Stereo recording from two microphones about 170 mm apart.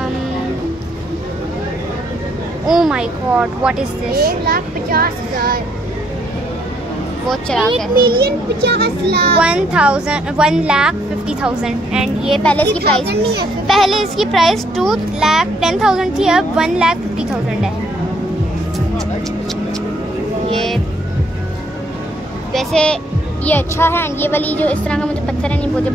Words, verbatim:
Oh my God, what is this? एक लाख पचास हजार। बहुत चलाक है। एक मिलियन पचास lakh. One thousand, one lakh fifty thousand, and ये पहले इसकी प्राइस पहले इसकी price two lakh ten thousand थी, अब one lakh fifty thousand है। ये वैसे ये अच्छा है, ये वाली जो इस तरह का मुझे पत्थर है नहीं मुझे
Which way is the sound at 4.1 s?
60° right (ahead or behind).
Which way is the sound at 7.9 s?
60° right (ahead or behind).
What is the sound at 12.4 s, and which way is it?
A child's voice, 10° left (ahead or behind).